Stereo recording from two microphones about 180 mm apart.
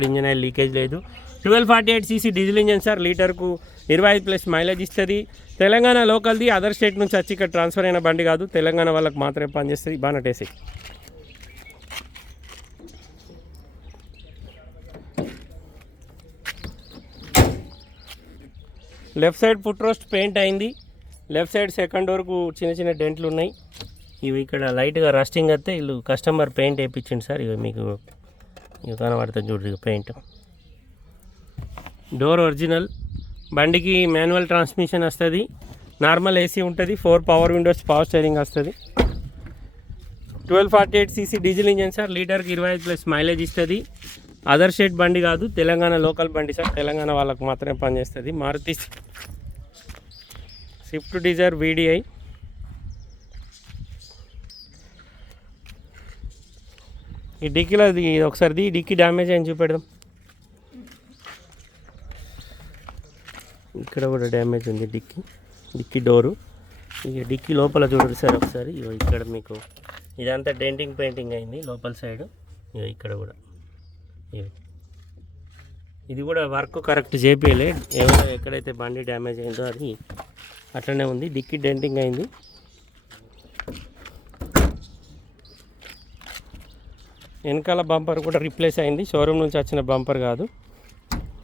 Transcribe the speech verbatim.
Engine oil leakage లేదు. Twelve forty eight CC diesel engine sir, లీటర్కు ఇరవై ఐదు plus mileage ఇస్తుంది. తెలంగాణ లోకల్ది, అదర్ స్టేట్ నుంచి వచ్చి ఇక్కడ ట్రాన్స్ఫర్ అయిన బండి కాదు, తెలంగాణ వాళ్ళకి మాత్రమే పనిచేస్తుంది. బాగా టేసి left side foot roast paint అయింది. లెఫ్ట్ సైడ్ సెకండ్ డోర్కు చిన్న చిన్న డెంట్లు ఉన్నాయి. ఇవి ఇక్కడ లైట్గా రస్టింగ్ వస్తే వీళ్ళు కస్టమర్ పెయింట్ వేయించింది సార్. ఇవి మీకు ఇవి కనబడుతుంది చూడు పెయింట్. Door original. బండికి మాన్యువల్ ట్రాన్స్మిషన్ వస్తుంది, నార్మల్ ఏసీ ఉంటుంది, four power Windows, power steering వస్తుంది. Twelve forty eight CC diesel engine sir, లీటర్కి ఇరవై ఐదు ప్లస్ మైలేజ్ ఇస్తుంది. అదర్ స్టేట్ బండి కాదు, తెలంగాణ లోకల్ బండి సార్, తెలంగాణ వాళ్ళకు మాత్రమే పనిచేస్తుంది. Maruti Swift Dzire VDI. ఈ డిక్కీలో ఒకసారిది డిక్కీ డ్యామేజ్ అని చూపెడదాం. ఇక్కడ కూడా డ్యామేజ్ ఉంది డిక్కీ, డిక్కీ డోరు. ఇక డిక్కీ లోపల చూడండి సార్ ఒకసారి. ఇక్కడ మీకు ఇదంతా డెంటింగ్ పెయింటింగ్ అయింది లోపల సైడ్. ఇక్కడ కూడా ఇది కూడా వర్క్ కరెక్ట్ చేపియలే, ఏమైనా ఎక్కడైతే బండి డ్యామేజ్ అయిందో అది అట్లనే ఉంది. డిక్కీ డెంటింగ్ అయింది. వెనకాల బంపర్ కూడా రీప్లేస్ అయింది, షోరూమ్ నుంచి వచ్చిన బంపర్ కాదు.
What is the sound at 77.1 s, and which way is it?
Speech, 45° left (ahead or behind).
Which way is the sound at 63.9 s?
15° left (ahead or behind).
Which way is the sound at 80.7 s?
10° left (ahead or behind).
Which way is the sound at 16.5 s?
5° left (ahead or behind).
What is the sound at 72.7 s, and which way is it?
Speech, 10° right (ahead or behind).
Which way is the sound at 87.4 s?
10° left (ahead or behind).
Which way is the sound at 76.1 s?
15° right (ahead or behind).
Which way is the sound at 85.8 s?
25° left (ahead or behind).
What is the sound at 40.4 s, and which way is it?
Speech, centre (ahead or behind).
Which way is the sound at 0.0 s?
20° left (ahead or behind).